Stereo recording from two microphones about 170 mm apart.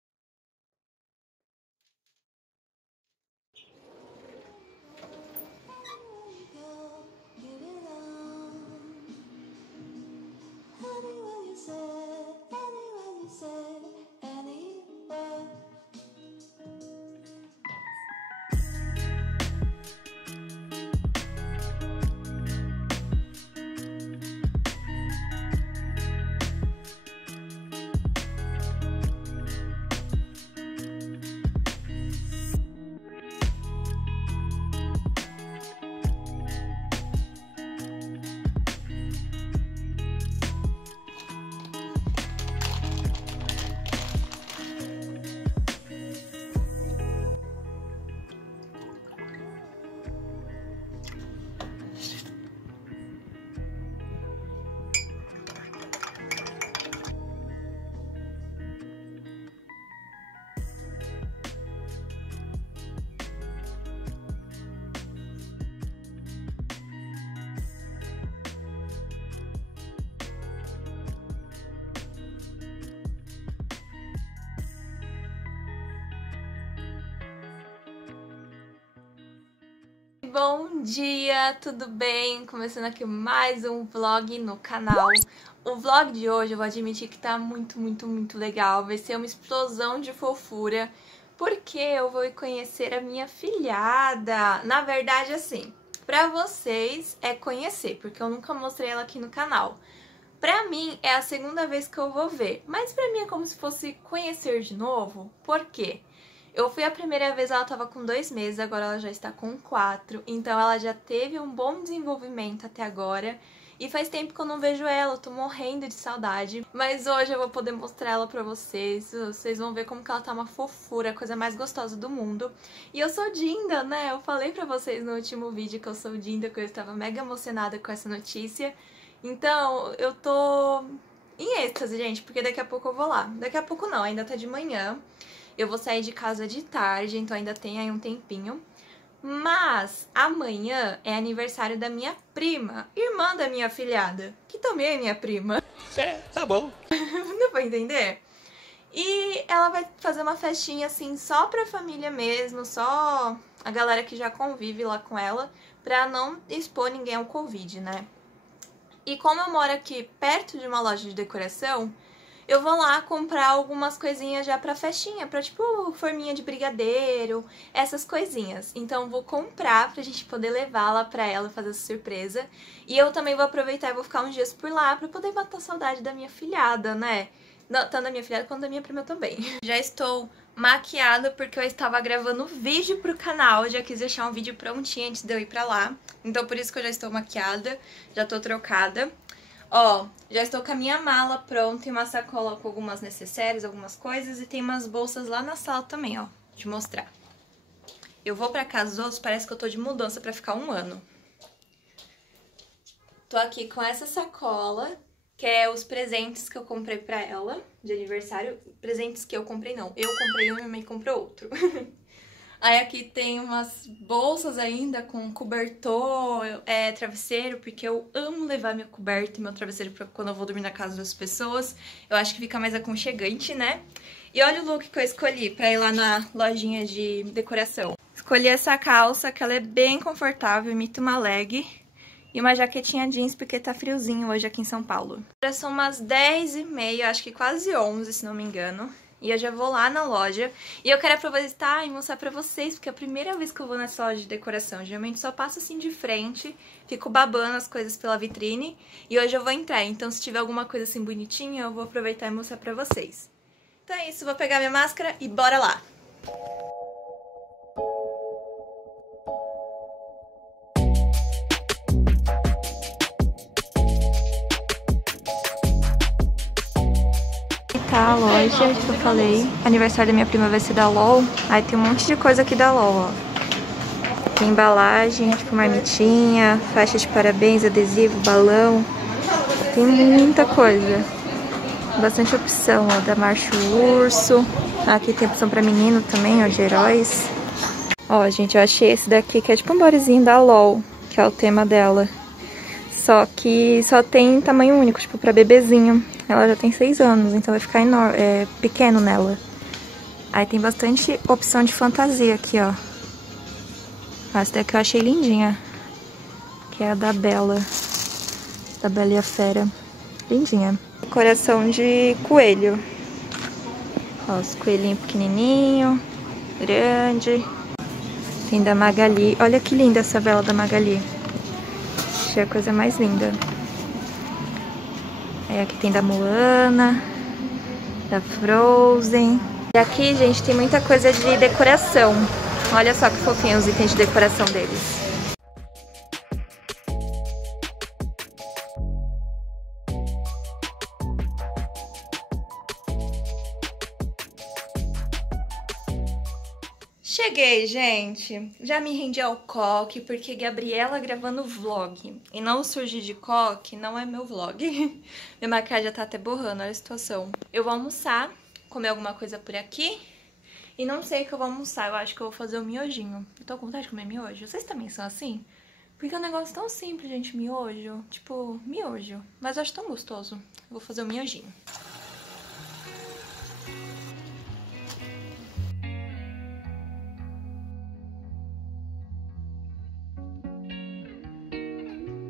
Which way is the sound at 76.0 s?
Centre (ahead or behind).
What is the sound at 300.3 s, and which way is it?
Speech, 10° right (ahead or behind).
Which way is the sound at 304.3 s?
5° right (ahead or behind).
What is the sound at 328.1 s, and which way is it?
A woman's voice, 5° right (ahead or behind).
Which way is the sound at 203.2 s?
30° left (ahead or behind).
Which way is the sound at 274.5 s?
Centre (ahead or behind).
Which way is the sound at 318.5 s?
5° right (ahead or behind).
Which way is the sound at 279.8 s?
10° right (ahead or behind).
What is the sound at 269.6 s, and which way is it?
Speech, 5° left (ahead or behind).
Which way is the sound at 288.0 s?
10° right (ahead or behind).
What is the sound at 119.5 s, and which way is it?
A woman's voice, 5° right (ahead or behind).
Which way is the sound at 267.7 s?
5° left (ahead or behind).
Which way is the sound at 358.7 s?
5° right (ahead or behind).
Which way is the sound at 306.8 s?
5° right (ahead or behind).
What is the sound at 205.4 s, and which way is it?
A woman's voice, 5° left (ahead or behind).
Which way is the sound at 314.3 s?
5° right (ahead or behind).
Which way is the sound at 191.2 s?
20° left (ahead or behind).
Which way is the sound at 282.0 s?
10° right (ahead or behind).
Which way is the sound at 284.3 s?
25° right (ahead or behind).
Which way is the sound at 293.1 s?
10° right (ahead or behind).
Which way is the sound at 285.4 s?
10° right (ahead or behind).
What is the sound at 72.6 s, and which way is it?
Music, centre (ahead or behind).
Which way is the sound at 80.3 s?
5° right (ahead or behind).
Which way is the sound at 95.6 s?
Centre (ahead or behind).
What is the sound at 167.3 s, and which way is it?
A woman's voice, centre (ahead or behind).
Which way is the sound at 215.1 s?
15° left (ahead or behind).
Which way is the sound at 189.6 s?
10° left (ahead or behind).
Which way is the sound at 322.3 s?
10° right (ahead or behind).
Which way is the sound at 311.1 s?
5° right (ahead or behind).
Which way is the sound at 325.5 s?
5° right (ahead or behind).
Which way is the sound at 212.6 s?
25° left (ahead or behind).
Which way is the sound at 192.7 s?
5° left (ahead or behind).